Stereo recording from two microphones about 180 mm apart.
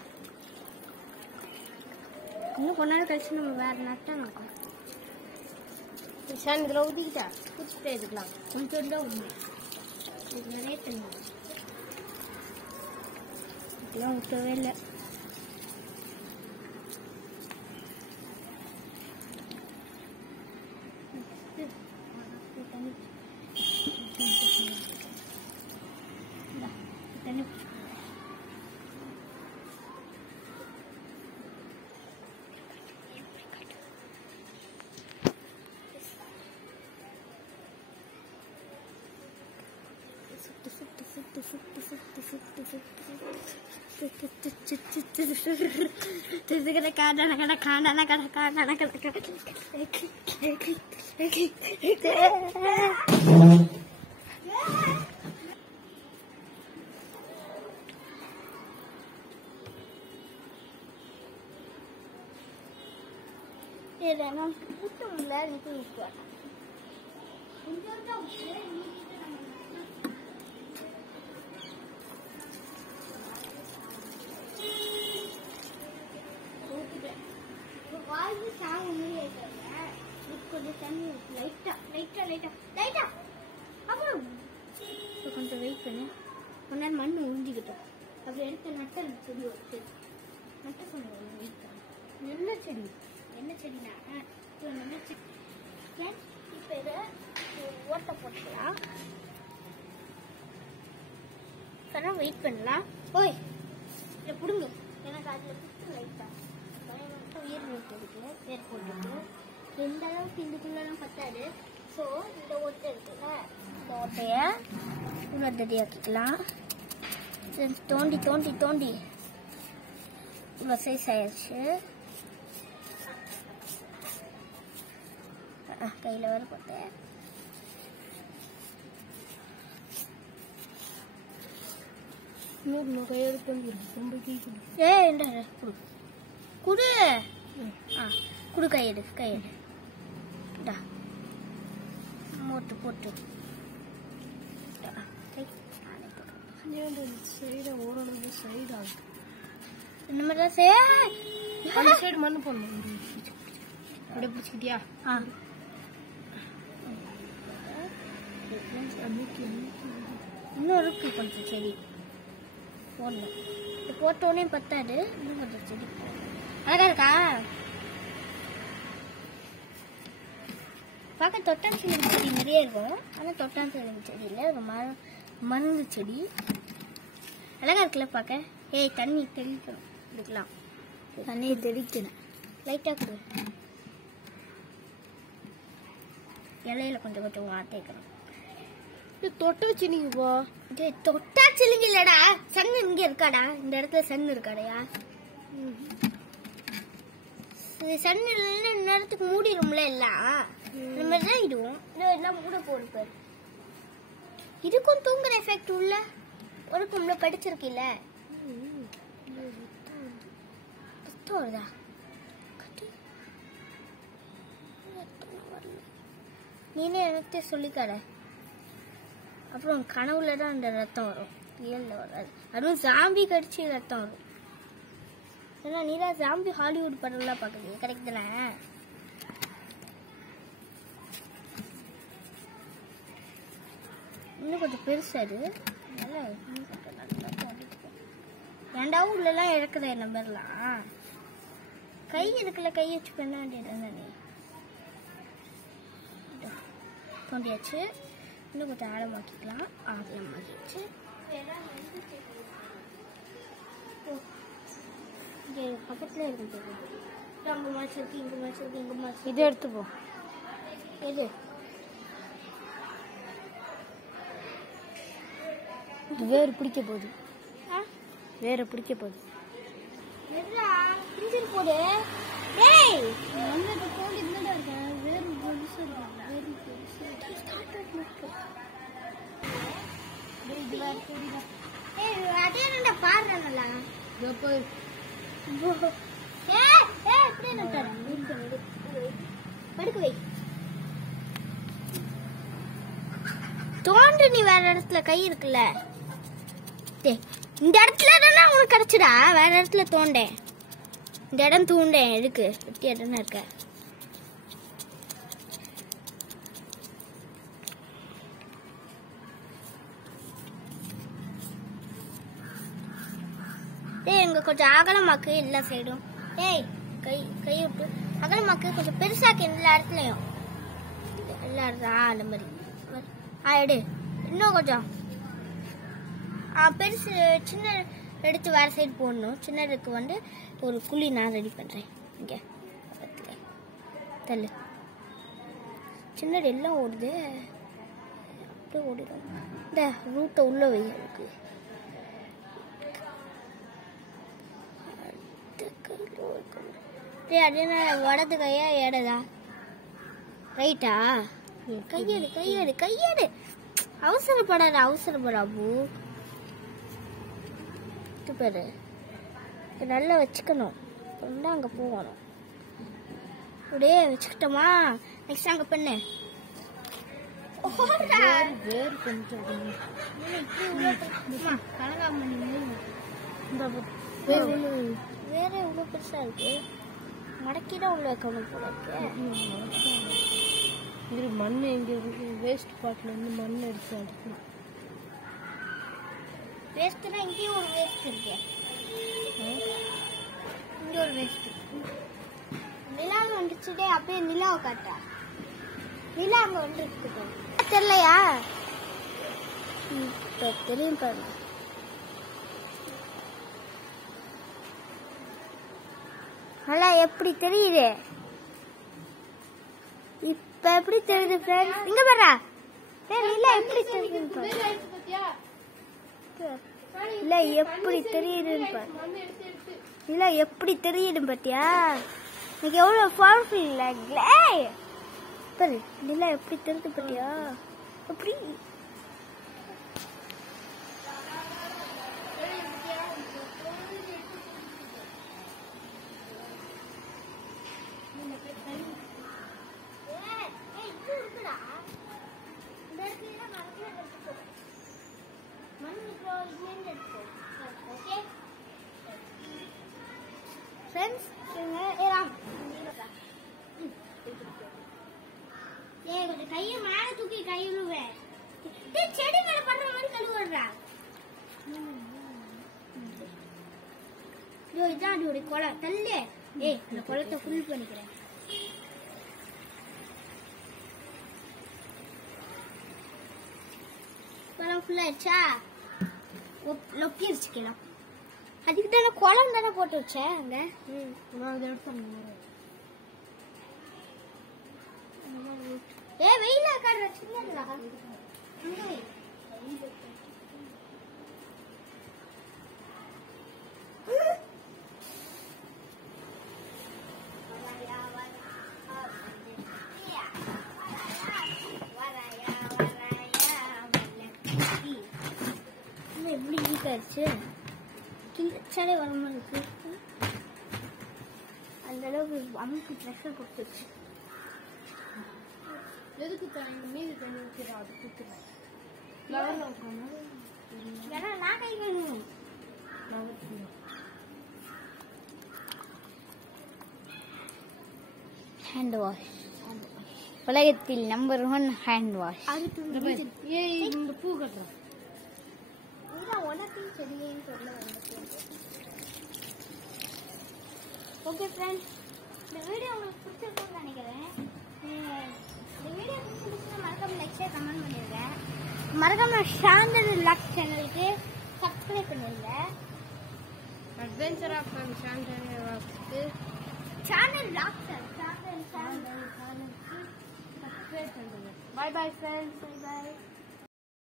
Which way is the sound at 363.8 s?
55° right (ahead or behind).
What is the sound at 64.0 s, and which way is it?
A woman's voice, 30° right (ahead or behind).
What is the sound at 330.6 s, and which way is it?
A woman's voice, 35° right (ahead or behind).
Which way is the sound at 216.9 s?
55° right (ahead or behind).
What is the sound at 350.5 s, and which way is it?
A woman's voice, 50° right (ahead or behind).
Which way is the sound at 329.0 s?
55° right (ahead or behind).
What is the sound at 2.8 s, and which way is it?
A woman's voice, 80° right.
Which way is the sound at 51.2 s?
40° left (ahead or behind).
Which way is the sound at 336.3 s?
45° right (ahead or behind).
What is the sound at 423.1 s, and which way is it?
A child's voice, 10° left (ahead or behind).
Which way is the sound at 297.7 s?
65° right (ahead or behind).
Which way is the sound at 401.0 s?
30° left (ahead or behind).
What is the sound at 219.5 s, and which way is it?
Speech, 60° right (ahead or behind).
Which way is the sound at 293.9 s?
90° right.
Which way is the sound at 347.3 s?
50° right (ahead or behind).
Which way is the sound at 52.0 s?
15° left (ahead or behind).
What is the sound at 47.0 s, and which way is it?
A woman's voice, 75° left (ahead or behind).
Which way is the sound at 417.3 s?
10° left (ahead or behind).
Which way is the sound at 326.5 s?
60° right (ahead or behind).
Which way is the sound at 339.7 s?
50° right (ahead or behind).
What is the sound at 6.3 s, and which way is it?
A woman's voice, centre (ahead or behind).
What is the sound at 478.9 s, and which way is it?
Speech, 40° right (ahead or behind).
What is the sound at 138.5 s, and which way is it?
A woman's voice, 75° right (ahead or behind).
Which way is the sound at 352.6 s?
70° right (ahead or behind).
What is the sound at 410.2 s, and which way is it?
A woman's voice, 15° left (ahead or behind).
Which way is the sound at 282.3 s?
65° right (ahead or behind).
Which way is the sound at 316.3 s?
30° right (ahead or behind).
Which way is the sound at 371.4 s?
50° right (ahead or behind).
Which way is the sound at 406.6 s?
15° left (ahead or behind).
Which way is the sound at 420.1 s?
10° left (ahead or behind).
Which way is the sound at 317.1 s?
55° right (ahead or behind).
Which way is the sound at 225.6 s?
25° right (ahead or behind).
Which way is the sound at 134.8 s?
65° right (ahead or behind).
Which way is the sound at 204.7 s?
45° right (ahead or behind).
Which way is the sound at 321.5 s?
55° right (ahead or behind).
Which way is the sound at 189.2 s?
45° right (ahead or behind).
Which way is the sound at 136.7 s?
75° right (ahead or behind).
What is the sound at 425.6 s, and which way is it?
Speech, 15° left (ahead or behind).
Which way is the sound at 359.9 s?
55° right (ahead or behind).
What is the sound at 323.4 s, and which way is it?
A woman's voice, 55° right (ahead or behind).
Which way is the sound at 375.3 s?
40° right (ahead or behind).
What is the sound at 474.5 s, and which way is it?
A child's voice, 65° right (ahead or behind).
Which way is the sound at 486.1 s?
65° right (ahead or behind).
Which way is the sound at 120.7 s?
55° right (ahead or behind).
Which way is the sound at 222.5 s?
60° right (ahead or behind).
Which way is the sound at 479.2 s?
25° right (ahead or behind).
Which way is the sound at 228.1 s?
45° right (ahead or behind).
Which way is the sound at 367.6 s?
40° right (ahead or behind).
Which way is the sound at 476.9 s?
90° right.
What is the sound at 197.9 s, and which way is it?
A woman's voice, 50° right (ahead or behind).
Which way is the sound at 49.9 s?
70° left (ahead or behind).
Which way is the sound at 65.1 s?
15° left (ahead or behind).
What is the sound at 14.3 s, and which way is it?
Speech, 80° right.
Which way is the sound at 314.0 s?
70° right (ahead or behind).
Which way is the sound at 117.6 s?
60° right (ahead or behind).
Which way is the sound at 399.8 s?
30° left (ahead or behind).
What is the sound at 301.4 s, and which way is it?
A child's voice, 55° right (ahead or behind).